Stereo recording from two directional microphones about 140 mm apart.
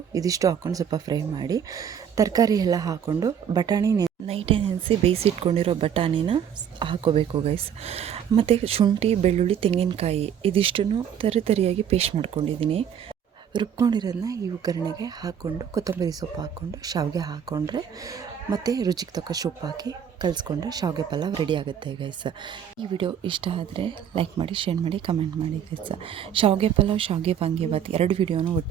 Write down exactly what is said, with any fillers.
ಇದಿಷ್ಟು ಹಾಕ್ಕೊಂಡು ಸ್ವಲ್ಪ ಫ್ರೈ ಮಾಡಿ ತರಕಾರಿ ಎಲ್ಲ ಹಾಕ್ಕೊಂಡು ಬಟಾಣಿ ನೈಟೇ ನೆನೆಸಿ ಬೇಯಿಸಿಟ್ಕೊಂಡಿರೋ ಬಟಾಣಿನ ಹಾಕೋಬೇಕು ಗೈಸ್. ಮತ್ತು ಶುಂಠಿ, ಬೆಳ್ಳುಳ್ಳಿ, ತೆಂಗಿನಕಾಯಿ ಇದಿಷ್ಟನ್ನು ತರಿ ತರಿಯಾಗಿ ಪೇಸ್ಟ್ ಮಾಡ್ಕೊಂಡಿದ್ದೀನಿ. ರುಬ್ಕೊಂಡಿರೋದನ್ನ ಈ ಒಗ್ಗರಣೆಗೆ ಹಾಕ್ಕೊಂಡು ಕೊತ್ತಂಬರಿ ಸೊಪ್ಪು ಹಾಕ್ಕೊಂಡು ಶಾವಿಗೆ ಹಾಕ್ಕೊಂಡ್ರೆ ಮತ್ತು ರುಚಿಗೆ ತಕ್ಕಷ್ಟು ಉಪ್ಪು ಹಾಕಿ ಕಲಿಸ್ಕೊಂಡ್ರೆ ಶಾವಿಗೆ ಪಲಾವ್ ರೆಡಿ ಆಗುತ್ತೆ ಗೈಸ್. ಈ ವಿಡಿಯೋ ಇಷ್ಟ ಆದರೆ ಲೈಕ್ ಮಾಡಿ, ಶೇರ್ ಮಾಡಿ, ಕಮೆಂಟ್ ಮಾಡಿ ಗೈಸ್. ಶಾವಿಗೆ ಪಲಾವ್, ಶಾವಿಗೆ ವಾಂಗಿಬಾತ್ ಎರಡು ವಿಡಿಯೋನ ಒಟ್ಟು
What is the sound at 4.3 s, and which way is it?
Speech, 40° right (ahead or behind).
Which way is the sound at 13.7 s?
30° right (ahead or behind).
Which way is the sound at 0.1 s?
25° right (ahead or behind).